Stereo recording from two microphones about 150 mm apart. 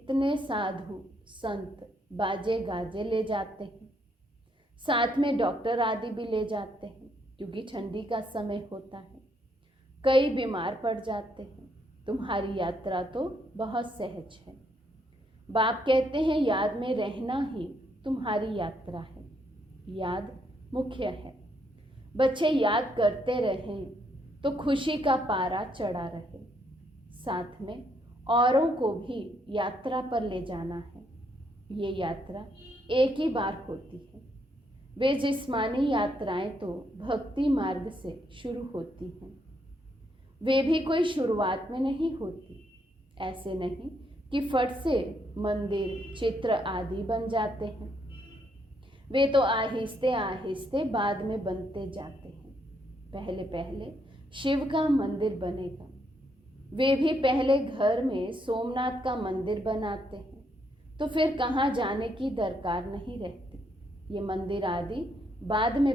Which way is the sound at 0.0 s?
35° right (ahead or behind).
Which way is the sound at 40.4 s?
35° right (ahead or behind).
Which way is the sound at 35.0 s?
35° right (ahead or behind).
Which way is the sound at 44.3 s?
35° right (ahead or behind).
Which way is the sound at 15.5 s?
35° right (ahead or behind).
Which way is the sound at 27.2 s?
35° right (ahead or behind).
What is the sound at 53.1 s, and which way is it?
A woman's voice, 35° right (ahead or behind).